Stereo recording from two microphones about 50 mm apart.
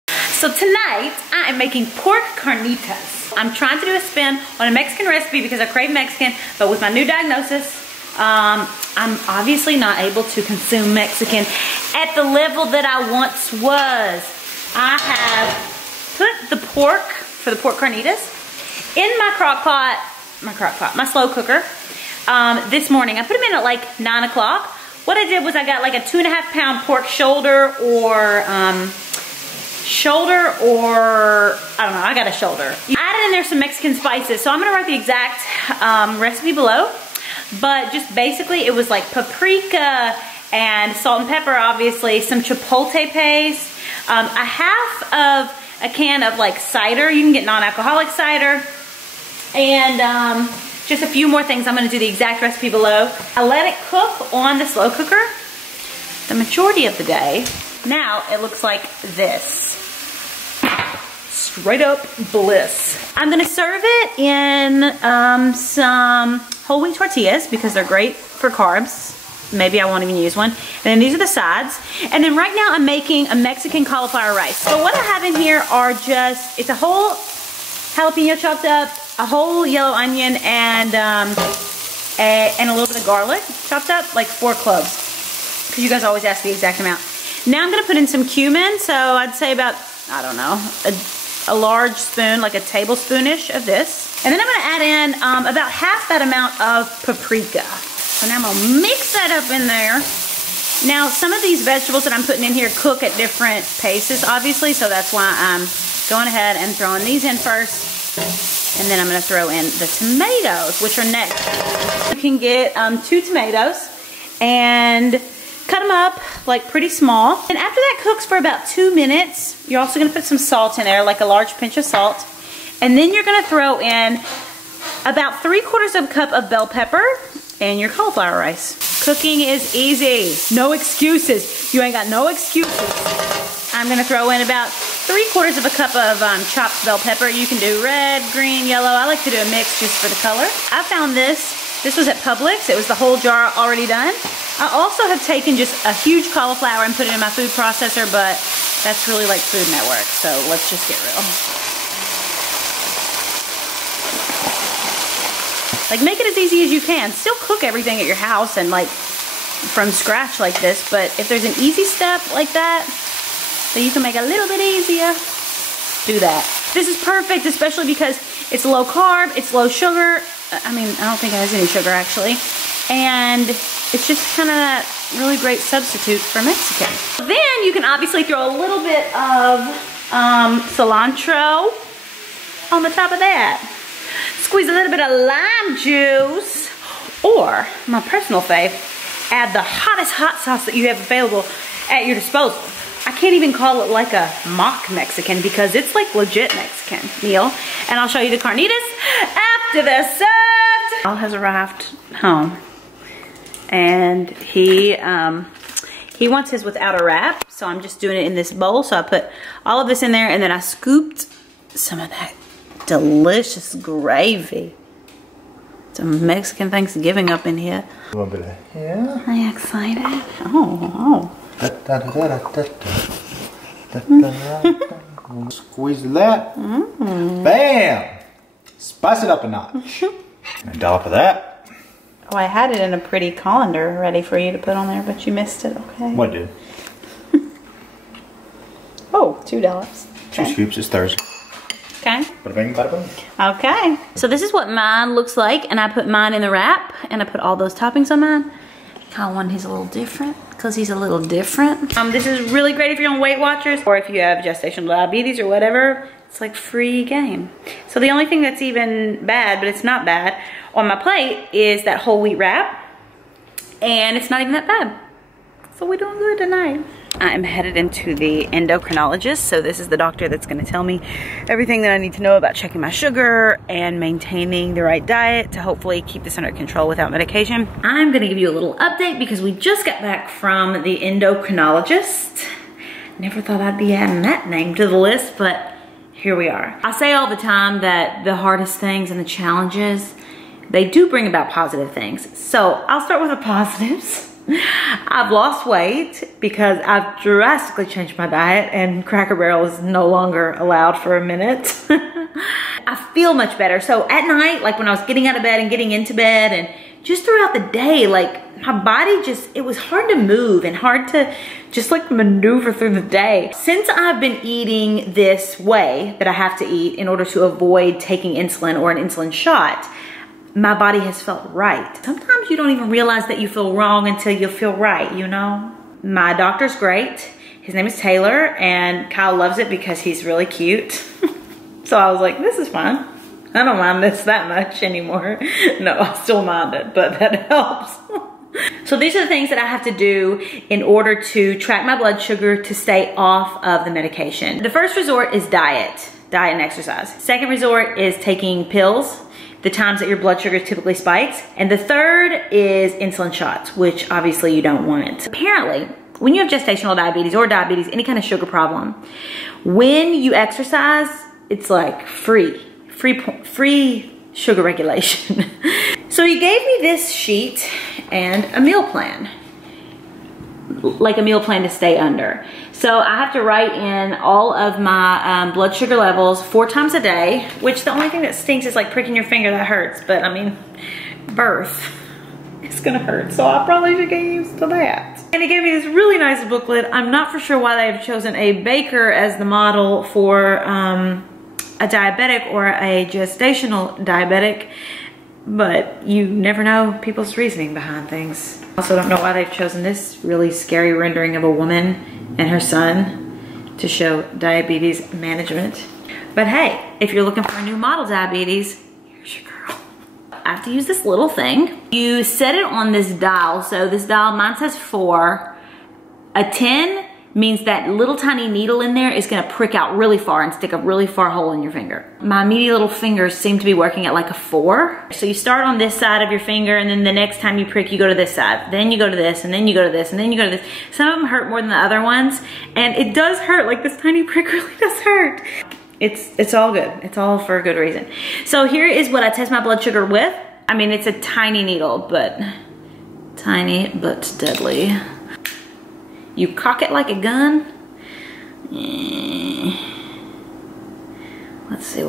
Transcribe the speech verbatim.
So tonight, I am making pork carnitas. I'm trying to do a spin on a Mexican recipe because I crave Mexican, but with my new diagnosis, um, I'm obviously not able to consume Mexican at the level that I once was. I have put the pork, for the pork carnitas, in my crock pot, my crock pot, my slow cooker, um, this morning. I put them in at like nine o'clock. What I did was I got like a two and a half pound pork shoulder or, um, shoulder or, I don't know, I got a shoulder. I added in there some Mexican spices, so I'm gonna write the exact um, recipe below, but just basically it was like paprika and salt and pepper, obviously, some chipotle paste, um, a half of a can of like cider, you can get non-alcoholic cider, and um, just a few more things. I'm gonna do the exact recipe below. I let it cook on the slow cooker the majority of the day. Now it looks like this. Straight up bliss. I'm gonna serve it in um, some whole wheat tortillas because they're great for carbs. Maybe I won't even use one. And then these are the sides. And then right now I'm making a Mexican cauliflower rice. So what I have in here are just, it's a whole jalapeno chopped up, a whole yellow onion, and um, a, and a little bit of garlic chopped up, like four cloves. Because you guys always ask the exact amount. Now I'm gonna put in some cumin, so I'd say about, I don't know, a, a large spoon, like a tablespoonish of this. And then I'm gonna add in um, about half that amount of paprika. So now I'm gonna mix that up in there. Now some of these vegetables that I'm putting in here cook at different paces, obviously, so that's why I'm going ahead and throwing these in first. And then I'm gonna throw in the tomatoes, which are next. You can get um, two tomatoes and cut them up like pretty small. And after that cooks for about two minutes, you're also gonna put some salt in there, like a large pinch of salt. And then you're gonna throw in about three quarters of a cup of bell pepper and your cauliflower rice. Cooking is easy, no excuses. You ain't got no excuses. I'm gonna throw in about three quarters of a cup of um, chopped bell pepper. You can do red, green, yellow. I like to do a mix just for the color. I found this, this was at Publix. It was the whole jar already done. I also have taken just a huge cauliflower and put it in my food processor, but that's really like Food Network, so let's just get real. Like, make it as easy as you can. Still cook everything at your house and like from scratch like this, but if there's an easy step like that, that you can make a little bit easier, do that. This is perfect, especially because it's low carb, it's low sugar. I mean, I don't think it has any sugar actually. And it's just kind of that really great substitute for Mexican. Then you can obviously throw a little bit of um, cilantro on the top of that. Squeeze a little bit of lime juice, or my personal fave, add the hottest hot sauce that you have available at your disposal. I can't even call it like a mock Mexican because it's like legit Mexican meal. And I'll show you the carnitas after they're served. Al has arrived home. And he um, he wants his without a wrap, so I'm just doing it in this bowl. So I put all of this in there, and then I scooped some of that delicious gravy. Some Mexican Thanksgiving up in here. A little bit of, yeah. Are you excited? Oh, oh. Squeeze that. Mm-hmm. Bam! Spice it up a notch. And a dollop of that. Oh, I had it in a pretty colander ready for you to put on there, but you missed it, okay. What did? Oh, two dollops. Okay. Two scoops is Thursday. Okay. Bada bing, bada boom. Okay. So this is what mine looks like, and I put mine in the wrap, and I put all those toppings on mine. Kyle wanted his a little different, because he's a little different. Um, this is really great if you're on Weight Watchers, or if you have gestational diabetes or whatever. It's like free game. So the only thing that's even bad, but it's not bad, on my plate is that whole wheat wrap, and it's not even that bad. So we're doing good tonight. I am headed into the endocrinologist, so this is the doctor that's going to tell me everything that I need to know about checking my sugar and maintaining the right diet to hopefully keep this under control without medication. I'm going to give you a little update because we just got back from the endocrinologist. Never thought I'd be adding that name to the list, but here we are. I say all the time that the hardest things and the challenges, they do bring about positive things. So I'll start with the positives. I've lost weight because I've drastically changed my diet, and Cracker Barrel is no longer allowed for a minute. I feel much better. So at night, like when I was getting out of bed and getting into bed and just throughout the day, like my body just, it was hard to move and hard to just like maneuver through the day. Since I've been eating this way that I have to eat in order to avoid taking insulin or an insulin shot, my body has felt right. Sometimes you don't even realize that you feel wrong until you feel right, you know? My doctor's great. His name is Taylor, and Kyle loves it because he's really cute. So I was like, this is fun. I don't mind this that much anymore. No, I still mind it, but that helps. So these are the things that I have to do in order to track my blood sugar to stay off of the medication. The first resort is diet, diet and exercise. Second resort is taking pills, the times that your blood sugar typically spikes. And the third is insulin shots, which obviously you don't want. Apparently, when you have gestational diabetes or diabetes, any kind of sugar problem, when you exercise, it's like free, free, free sugar regulation. So he gave me this sheet and a meal plan, like a meal plan to stay under. So I have to write in all of my um, blood sugar levels four times a day, which the only thing that stinks is like pricking your finger. That hurts, but I mean, birth is gonna hurt, so I probably should get used to that. And he gave me this really nice booklet. I'm not for sure why they have chosen a baker as the model for um, a diabetic or a gestational diabetic, but you never know people's reasoning behind things. Also don't know why they've chosen this really scary rendering of a woman and her son to show diabetes management. But hey, if you're looking for a new model diabetes, here's your girl. I have to use this little thing. You set it on this dial. So this dial, mine says four. A ten means that little tiny needle in there is gonna prick out really far and stick a really far hole in your finger. My meaty little fingers seem to be working at like a four. So you start on this side of your finger, and then the next time you prick, you go to this side. Then you go to this, and then you go to this, and then you go to this. Some of them hurt more than the other ones, and it does hurt. Like this tiny prick really does hurt. It's, it's all good. It's all for a good reason. So here is what I test my blood sugar with. I mean, it's a tiny needle, but tiny but deadly. You cock it like a gun. Let's see what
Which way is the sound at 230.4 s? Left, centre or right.
Centre.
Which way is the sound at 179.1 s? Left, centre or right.
Centre.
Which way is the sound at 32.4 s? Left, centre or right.
Centre.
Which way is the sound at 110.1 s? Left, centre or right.
Centre.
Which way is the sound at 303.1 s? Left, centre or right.
Centre.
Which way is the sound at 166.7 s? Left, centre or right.
Centre.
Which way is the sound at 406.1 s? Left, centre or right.
Centre.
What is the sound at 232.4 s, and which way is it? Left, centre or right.
A woman's voice, centre.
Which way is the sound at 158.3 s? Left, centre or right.
Right.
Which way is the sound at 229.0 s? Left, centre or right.
Centre.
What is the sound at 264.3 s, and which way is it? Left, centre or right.
A woman's voice, centre.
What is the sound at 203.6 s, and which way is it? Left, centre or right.
Speech, left.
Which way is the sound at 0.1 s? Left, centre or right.
Centre.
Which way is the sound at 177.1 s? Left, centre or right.
Centre.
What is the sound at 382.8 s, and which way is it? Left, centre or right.
A woman's voice, centre.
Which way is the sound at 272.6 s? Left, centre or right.
Left.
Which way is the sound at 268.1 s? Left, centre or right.
Centre.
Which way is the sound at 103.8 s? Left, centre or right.
Centre.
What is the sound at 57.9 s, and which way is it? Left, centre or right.
Stir, left.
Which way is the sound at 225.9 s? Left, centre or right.
Left.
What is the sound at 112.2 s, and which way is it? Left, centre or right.
Speech, centre.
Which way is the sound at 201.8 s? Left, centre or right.
Left.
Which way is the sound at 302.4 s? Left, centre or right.
Centre.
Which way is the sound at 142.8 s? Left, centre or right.
Centre.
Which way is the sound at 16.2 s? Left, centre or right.
Centre.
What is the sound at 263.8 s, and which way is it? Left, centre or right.
Speech, centre.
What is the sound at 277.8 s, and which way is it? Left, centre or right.
Speech, centre.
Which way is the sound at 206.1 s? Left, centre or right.
Left.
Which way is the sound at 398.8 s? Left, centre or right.
Right.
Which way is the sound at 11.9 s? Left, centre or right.
Centre.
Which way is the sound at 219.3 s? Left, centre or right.
Centre.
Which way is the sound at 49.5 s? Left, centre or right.
Centre.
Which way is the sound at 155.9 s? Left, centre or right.
Centre.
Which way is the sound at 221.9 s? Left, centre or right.
Centre.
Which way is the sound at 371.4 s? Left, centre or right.
Centre.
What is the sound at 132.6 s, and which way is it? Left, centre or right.
Stir, centre.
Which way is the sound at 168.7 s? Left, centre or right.
Right.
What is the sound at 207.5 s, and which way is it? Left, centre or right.
Speech, centre.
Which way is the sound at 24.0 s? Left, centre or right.
Centre.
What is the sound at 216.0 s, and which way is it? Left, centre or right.
Speech, centre.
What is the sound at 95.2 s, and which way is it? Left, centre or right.
Speech, centre.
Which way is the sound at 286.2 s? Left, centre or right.
Centre.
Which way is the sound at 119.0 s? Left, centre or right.
Centre.